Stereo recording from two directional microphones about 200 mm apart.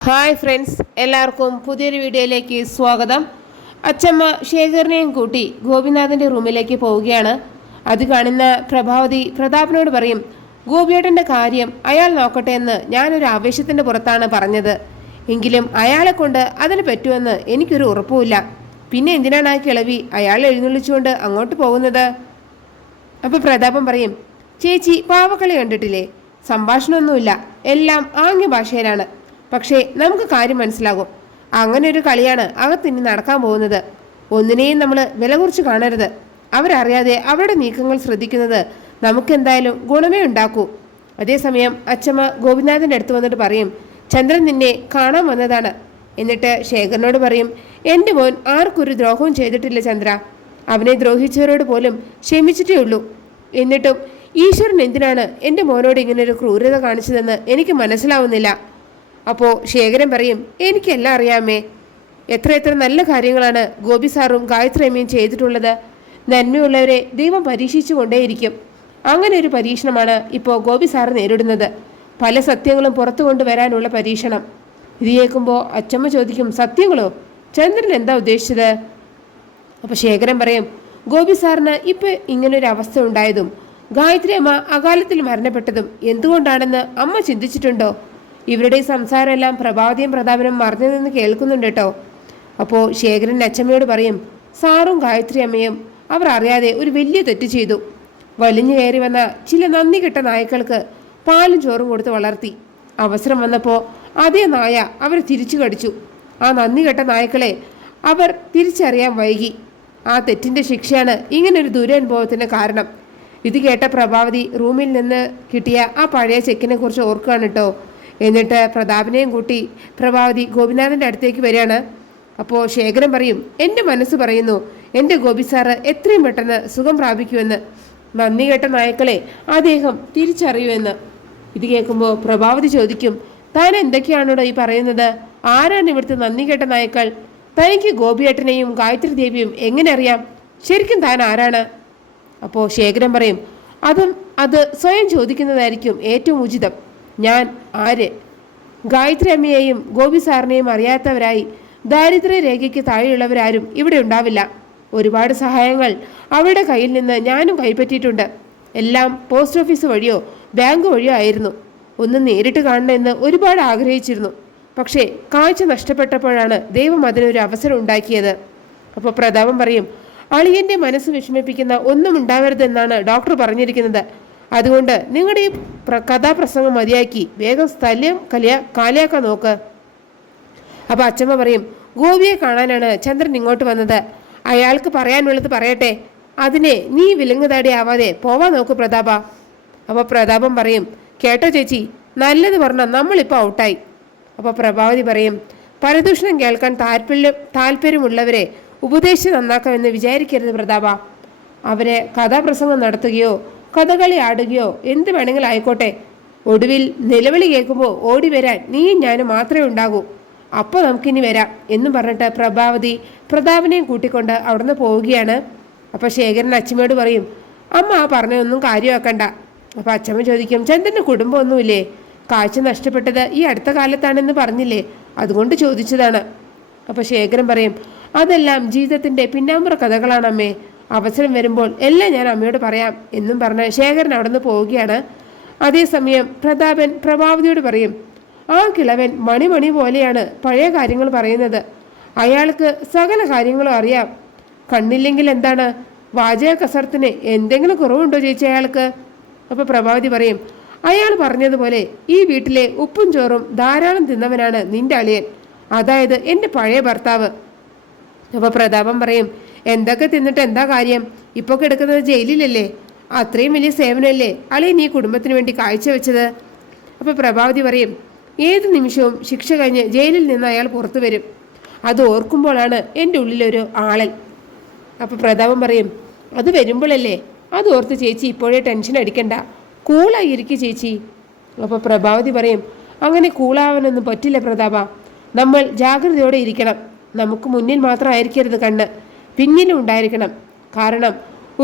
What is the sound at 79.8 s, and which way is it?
A woman's voice, 40° left (ahead or behind).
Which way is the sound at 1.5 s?
30° left (ahead or behind).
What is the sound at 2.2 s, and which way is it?
A woman's voice, 40° left (ahead or behind).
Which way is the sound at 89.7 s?
35° left (ahead or behind).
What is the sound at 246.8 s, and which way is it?
A woman's voice, 40° left (ahead or behind).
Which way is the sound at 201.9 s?
40° left (ahead or behind).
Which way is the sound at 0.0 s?
45° left (ahead or behind).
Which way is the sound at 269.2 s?
45° left (ahead or behind).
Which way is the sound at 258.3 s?
45° left (ahead or behind).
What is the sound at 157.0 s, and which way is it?
A woman's voice, 40° left (ahead or behind).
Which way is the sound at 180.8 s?
45° left (ahead or behind).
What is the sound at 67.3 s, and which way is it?
A woman's voice, 35° left (ahead or behind).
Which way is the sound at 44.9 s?
35° left (ahead or behind).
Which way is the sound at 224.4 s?
40° left (ahead or behind).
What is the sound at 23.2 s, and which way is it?
A woman's voice, 40° left (ahead or behind).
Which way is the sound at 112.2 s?
40° left (ahead or behind).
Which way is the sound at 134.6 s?
35° left (ahead or behind).